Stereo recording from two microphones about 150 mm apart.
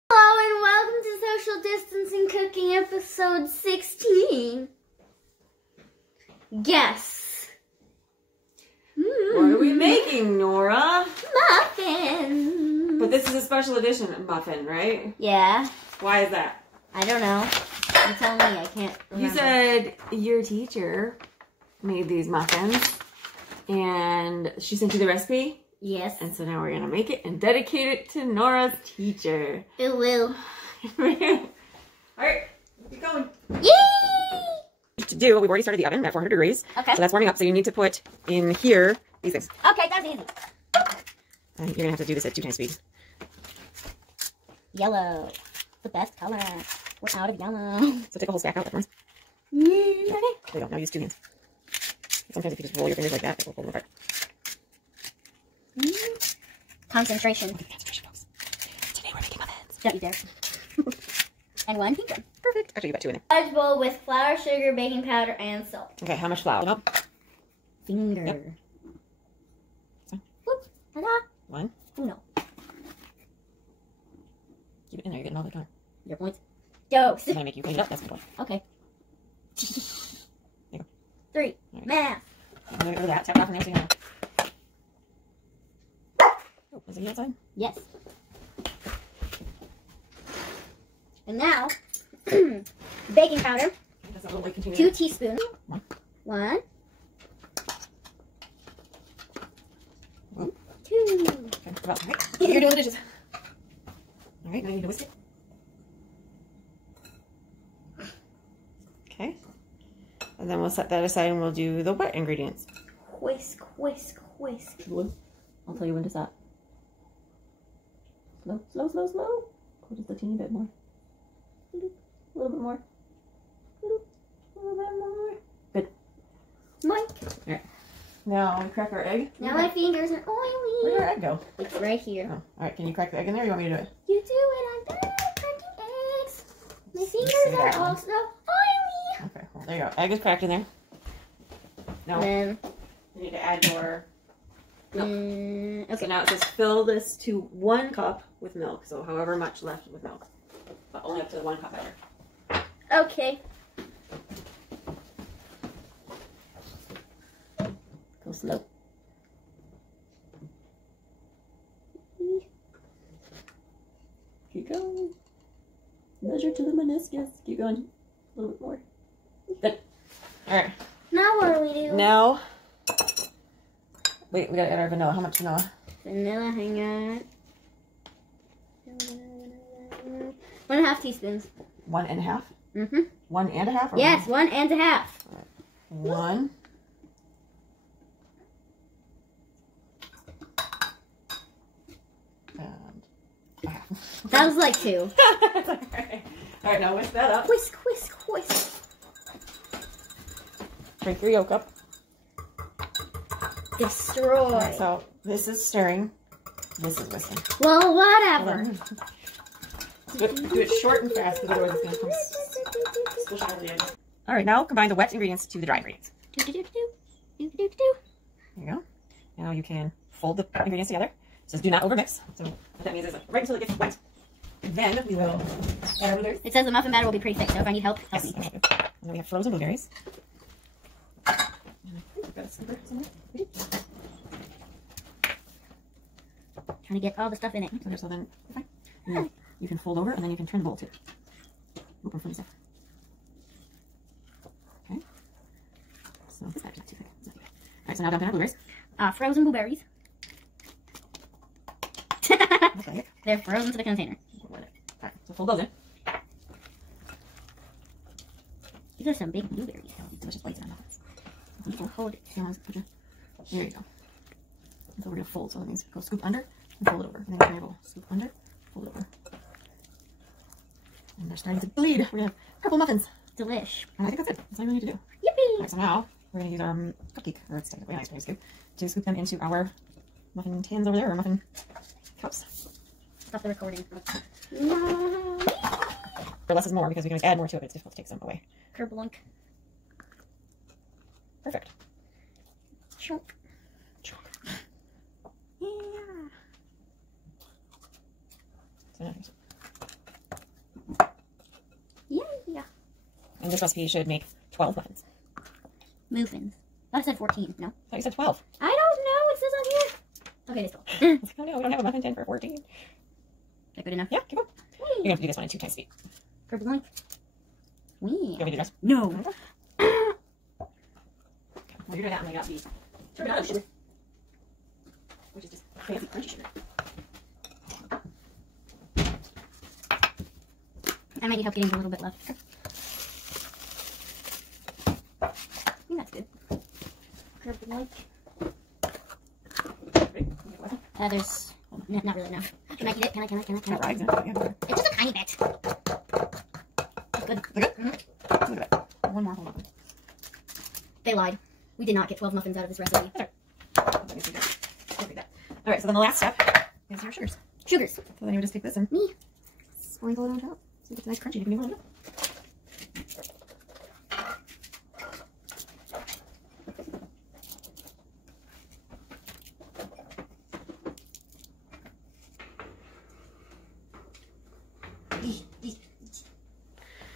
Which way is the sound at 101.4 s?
55° left (ahead or behind).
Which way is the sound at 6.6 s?
Centre (ahead or behind).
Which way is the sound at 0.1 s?
5° right (ahead or behind).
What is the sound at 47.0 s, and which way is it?
Speech, 30° right (ahead or behind).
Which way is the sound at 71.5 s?
45° left (ahead or behind).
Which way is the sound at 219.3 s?
10° left (ahead or behind).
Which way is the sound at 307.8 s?
40° left (ahead or behind).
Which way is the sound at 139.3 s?
30° right (ahead or behind).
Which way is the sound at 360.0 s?
15° right (ahead or behind).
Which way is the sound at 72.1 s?
25° left (ahead or behind).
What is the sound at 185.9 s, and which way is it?
Speech, 30° right (ahead or behind).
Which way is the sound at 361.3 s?
5° left (ahead or behind).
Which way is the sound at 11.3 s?
5° left (ahead or behind).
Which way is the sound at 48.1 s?
15° right (ahead or behind).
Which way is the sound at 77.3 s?
50° left (ahead or behind).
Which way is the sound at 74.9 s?
50° left (ahead or behind).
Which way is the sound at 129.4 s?
20° left (ahead or behind).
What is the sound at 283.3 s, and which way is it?
Speech, centre (ahead or behind).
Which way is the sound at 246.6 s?
30° left (ahead or behind).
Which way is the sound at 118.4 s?
5° right (ahead or behind).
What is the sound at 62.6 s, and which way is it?
Speech, centre (ahead or behind).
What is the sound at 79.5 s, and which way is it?
Sneeze, 35° left (ahead or behind).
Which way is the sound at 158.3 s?
15° right (ahead or behind).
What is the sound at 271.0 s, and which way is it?
Speech, 30° left (ahead or behind).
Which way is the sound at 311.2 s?
40° left (ahead or behind).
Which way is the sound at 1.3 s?
Centre (ahead or behind).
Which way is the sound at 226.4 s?
10° left (ahead or behind).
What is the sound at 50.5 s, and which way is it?
Speech, 15° right (ahead or behind).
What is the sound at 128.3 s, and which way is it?
Speech, 15° right (ahead or behind).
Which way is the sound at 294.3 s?
5° left (ahead or behind).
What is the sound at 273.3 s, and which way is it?
A woman's voice, 15° left (ahead or behind).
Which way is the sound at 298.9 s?
50° left (ahead or behind).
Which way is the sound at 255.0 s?
30° left (ahead or behind).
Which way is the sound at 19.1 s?
10° right (ahead or behind).